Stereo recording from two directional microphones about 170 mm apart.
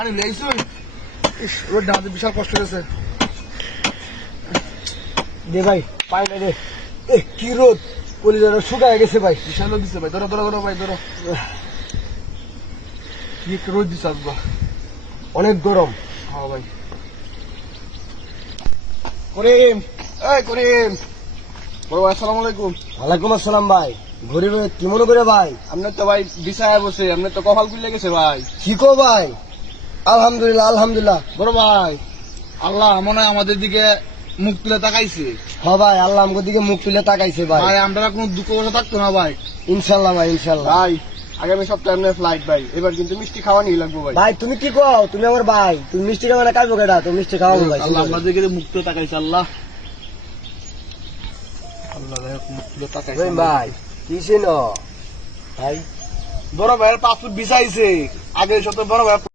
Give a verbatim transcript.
বিশাল কষ্ট হয়েছে দে ভাই, পাই না রে, কি রোদ, কলিজাটা শুকায় গেছে ভাই, বিশাল রোদ দিচ্ছে ভাই, ধরো ধরো ধরো ভাই ধরো, কি রোদ দিচ্ছে আসবা, অনেক গরম। হ্যাঁ ভাই, করিম, এই করিম, বড় ভাই আসসালামু আলাইকুম। ওয়ালাইকুম আসসালাম ভাই। গরিব কি মনে করে ভাই? আপনার তো ভাই বিছায়া বসে, আপনার তো কপাল খুলে গেছে ভাই। কি কো ভাই? আলহামদুলিল্লাহ আলহামদুলিল্লাহ। বড় ভাই, আল্লাহ মনে হয় আমাদের দিকে মুখ তুলে তাকাইছে। হ্যাঁ ভাই, আল্লাহ আমাদের দিকে মুখ তুলে তাকাইছে ভাই। ভাই আমরা কোনো দুঃখ বসে থাকতো না ভাই। ইনশাল্লাহ ভাই, ইনশাল্লাহ ভাই। আগামী সপ্তাহে আপনার ফ্লাইট ভাই, এবার কিন্তু মিষ্টি খাওয়া নিয়ে লাগবো ভাই। ভাই তুমি কি কও? তুমি আমার ভাই, তুমি মিষ্টি খাওয়া না কাজবো কেটা? তুমি মিষ্টি খাওয়াবো ভাই। আল্লাহ আমাদের দিকে মুখ তুলে তাকাইছে। আল্লাহ আল্লাহ মুখ তুলে তাকাইছে ভাই। কি ছিল ভাই? বড় ভাইয়ের পাসপোর্ট ভিসা আইছে, আগের সপ্তাহে বড় ভাই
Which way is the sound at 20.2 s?
5° right (ahead or behind).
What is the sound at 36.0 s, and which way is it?
A man's voice, 30° left (ahead or behind).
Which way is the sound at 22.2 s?
20° left (ahead or behind).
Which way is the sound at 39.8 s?
25° left (ahead or behind).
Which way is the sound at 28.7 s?
20° left (ahead or behind).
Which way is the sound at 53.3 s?
Centre (ahead or behind).